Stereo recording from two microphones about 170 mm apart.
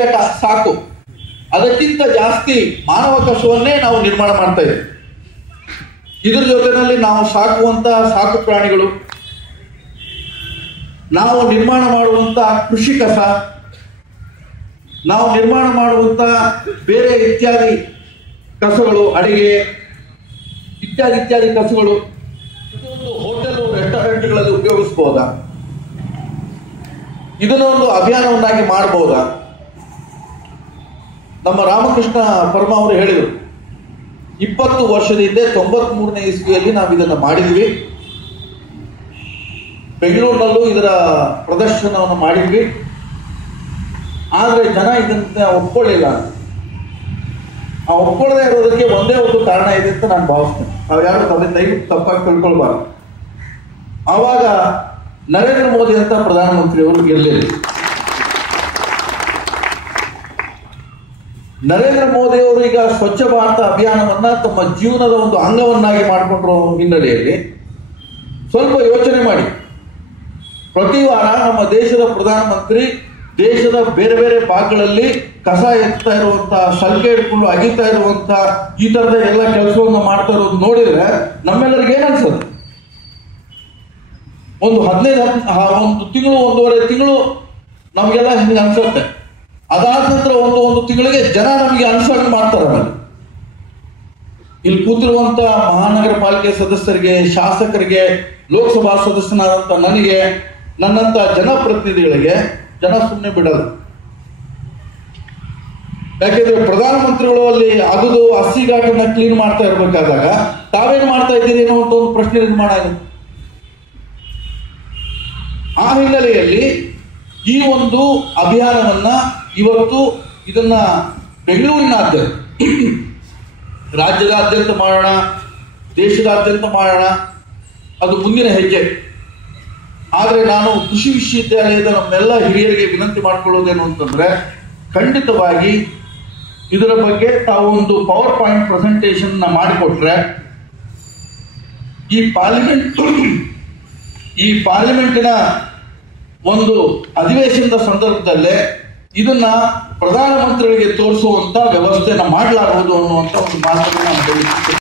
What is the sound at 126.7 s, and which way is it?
A man's voice, 60° left (ahead or behind).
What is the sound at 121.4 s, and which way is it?
A man's voice, 60° left (ahead or behind).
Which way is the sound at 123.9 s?
60° left (ahead or behind).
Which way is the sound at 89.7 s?
60° left (ahead or behind).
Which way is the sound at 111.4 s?
55° left (ahead or behind).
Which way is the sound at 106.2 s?
60° left (ahead or behind).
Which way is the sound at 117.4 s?
60° left (ahead or behind).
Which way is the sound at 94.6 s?
60° left (ahead or behind).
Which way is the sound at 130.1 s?
60° left (ahead or behind).